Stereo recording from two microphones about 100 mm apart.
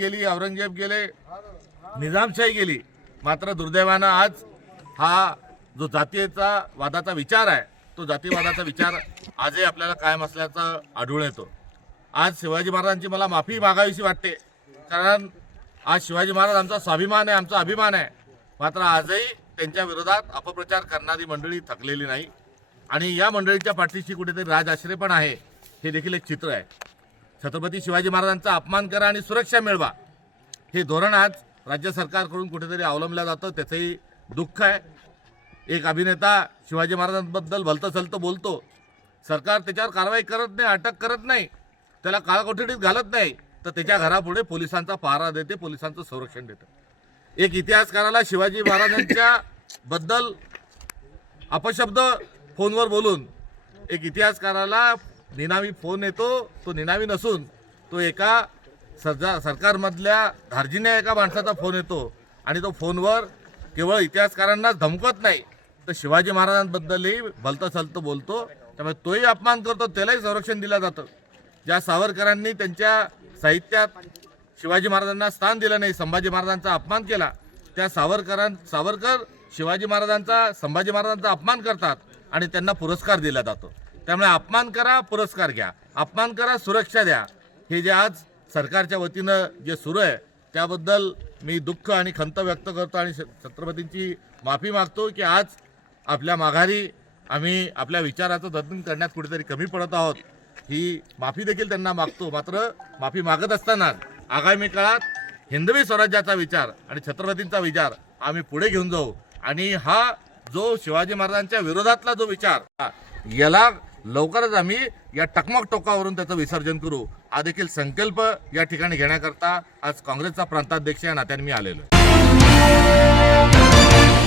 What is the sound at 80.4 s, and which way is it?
A man's voice, 40° right (ahead or behind).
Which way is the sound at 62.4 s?
35° right (ahead or behind).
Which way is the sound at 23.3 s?
50° right (ahead or behind).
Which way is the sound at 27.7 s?
50° right (ahead or behind).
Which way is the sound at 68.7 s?
35° right (ahead or behind).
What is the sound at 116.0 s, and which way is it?
Speech, 20° right (ahead or behind).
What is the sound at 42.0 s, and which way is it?
A man's voice, 40° right (ahead or behind).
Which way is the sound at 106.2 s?
45° right (ahead or behind).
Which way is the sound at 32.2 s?
40° right (ahead or behind).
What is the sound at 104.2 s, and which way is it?
Speech, 55° right (ahead or behind).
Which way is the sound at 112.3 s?
30° right (ahead or behind).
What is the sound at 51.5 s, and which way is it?
A man's voice, 35° right (ahead or behind).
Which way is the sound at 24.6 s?
45° right (ahead or behind).